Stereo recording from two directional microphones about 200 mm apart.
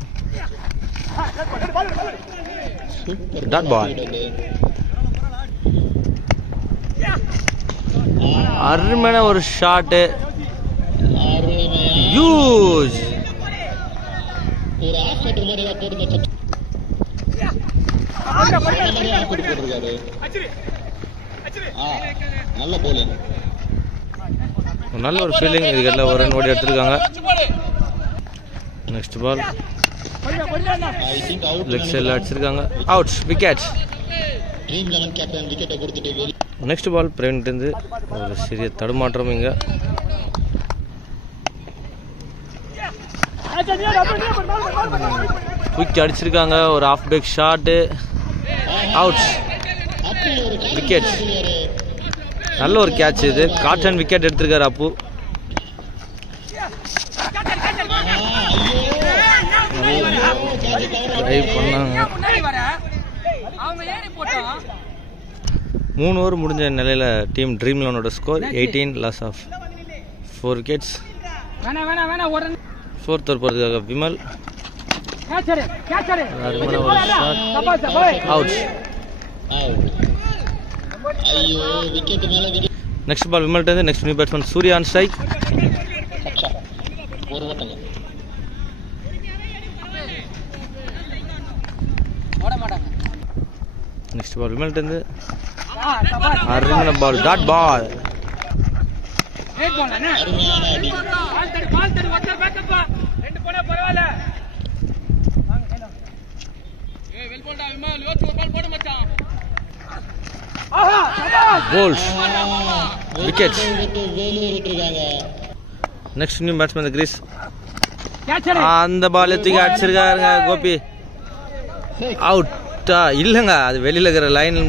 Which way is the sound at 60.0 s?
40° right (ahead or behind).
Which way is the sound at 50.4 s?
20° right (ahead or behind).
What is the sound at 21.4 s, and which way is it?
Boat, 60° left (ahead or behind).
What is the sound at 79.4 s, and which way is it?
Speech, 40° right (ahead or behind).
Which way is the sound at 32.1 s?
5° left (ahead or behind).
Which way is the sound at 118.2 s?
5° right (ahead or behind).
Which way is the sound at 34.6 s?
25° right (ahead or behind).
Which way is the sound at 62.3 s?
Centre (ahead or behind).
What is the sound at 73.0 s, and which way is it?
Speech, 5° left (ahead or behind).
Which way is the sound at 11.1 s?
40° right (ahead or behind).